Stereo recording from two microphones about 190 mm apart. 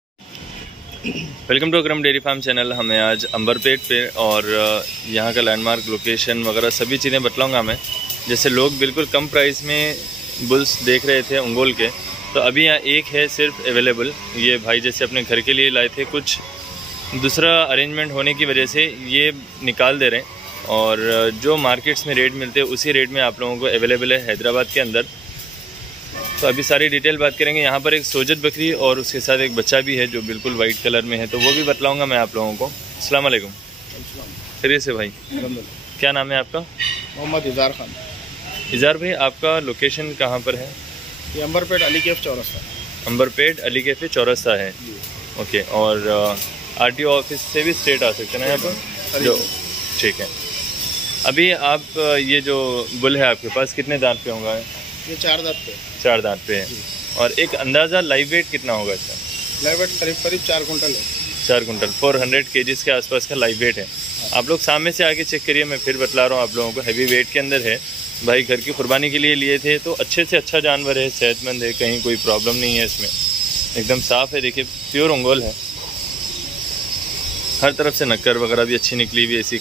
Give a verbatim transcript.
Welcome to Akram dairy farm channel. हमें आज अंबरपेट पे और यहाँ का लैंडमार्क लोकेशन वगैरह सभी चीज़ें बतलाऊँगा मैं। जैसे लोग बिल्कुल कम प्राइस में बुल्स देख रहे थे ओंगोल के, तो अभी यहाँ एक है सिर्फ अवेलेबल। ये भाई जैसे अपने घर के लिए लाए थे, कुछ दूसरा अरेंजमेंट होने की वजह से ये निकाल दे रहे हैं और जो मार्केट्स में रेट मिलते हैं उसी रेट में आप लोगों को अवेलेबल है हैदराबाद के अंदर। तो अभी सारी डिटेल बात करेंगे। यहाँ पर एक सोजत बकरी और उसके साथ एक बच्चा भी है जो बिल्कुल वाइट कलर में है, तो वो भी बतलाऊंगा मैं आप लोगों को। अस्सलाम वालेकुम। खैरियत से भाई? क्या नाम है आपका? मोहम्मद इज़हार खान। इज़हार भाई, आपका लोकेशन कहाँ पर है? ये अंबरपेट अली कैफ चौरस्ता। अंबरपेट अली कैफ चौरस्ता है, ओके। और आर टी ओ ऑफिस से भी स्ट्रेट आ सकते हैं यहाँ पर जो, ठीक है। अभी आप ये जो बुल है आपके पास कितने दांत पे होगा? ये चार दांत पे। चार दांत पे है। और एक अंदाज़ा लाइव वेट कितना होगा इसका? लाइव वेट करीब करीब चार कुंटल है। चार कुंटल फोर हंड्रेड केजीज़ के आसपास का लाइव वेट है। हाँ। आप लोग सामने से आके चेक करिए, मैं फिर बतला रहा हूँ आप लोगों को। हैवी वेट के अंदर है भाई, घर की कुर्बानी के लिए लिए थे, तो अच्छे से अच्छा जानवर है, सेहतमंद है, कहीं कोई प्रॉब्लम नहीं है इसमें, एकदम साफ़ है। देखिए प्योर ओंगोल है, हर तरफ से नक्कर वगैरह भी अच्छी निकली हुई, ऐसी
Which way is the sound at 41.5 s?
35° left (ahead or behind).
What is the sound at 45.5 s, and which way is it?
Speech, centre (ahead or behind).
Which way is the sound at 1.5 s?
Centre (ahead or behind).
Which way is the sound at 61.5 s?
5° left (ahead or behind).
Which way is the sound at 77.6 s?
5° left (ahead or behind).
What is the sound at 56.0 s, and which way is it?
Speech, 5° left (ahead or behind).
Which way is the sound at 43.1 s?
5° left (ahead or behind).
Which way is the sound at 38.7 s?
5° left (ahead or behind).